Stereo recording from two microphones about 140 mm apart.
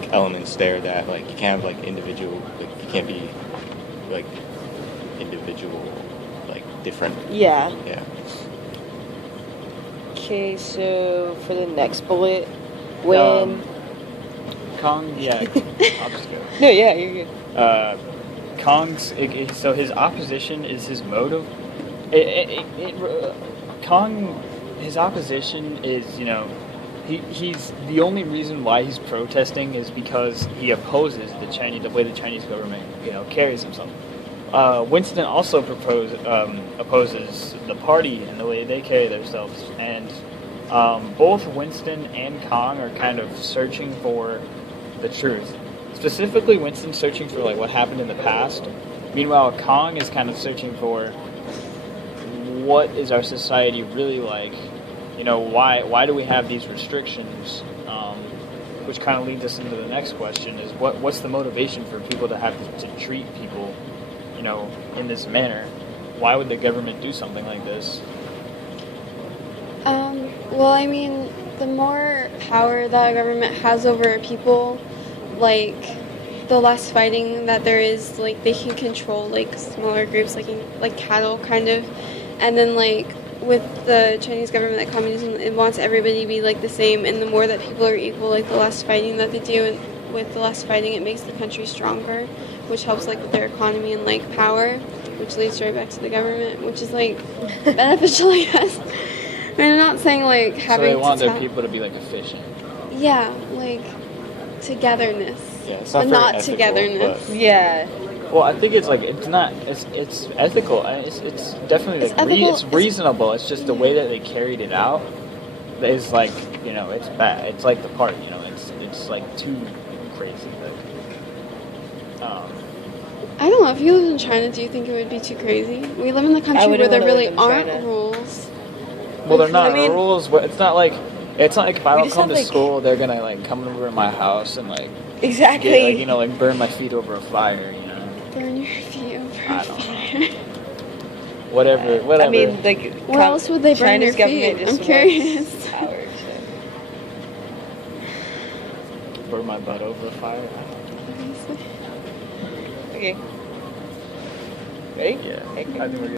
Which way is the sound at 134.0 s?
35° right (ahead or behind).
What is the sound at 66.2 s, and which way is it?
Speech, 40° right (ahead or behind).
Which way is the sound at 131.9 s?
55° right (ahead or behind).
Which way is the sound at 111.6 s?
35° right (ahead or behind).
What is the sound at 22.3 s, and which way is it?
Speech, 40° right (ahead or behind).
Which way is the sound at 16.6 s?
45° right (ahead or behind).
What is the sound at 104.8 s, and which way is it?
A woman's voice, 55° left (ahead or behind).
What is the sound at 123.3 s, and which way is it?
A woman's voice, 50° left (ahead or behind).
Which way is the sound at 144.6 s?
50° left (ahead or behind).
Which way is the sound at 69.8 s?
50° left (ahead or behind).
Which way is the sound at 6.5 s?
55° left (ahead or behind).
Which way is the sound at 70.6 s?
50° left (ahead or behind).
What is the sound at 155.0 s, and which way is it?
Speech, 55° right (ahead or behind).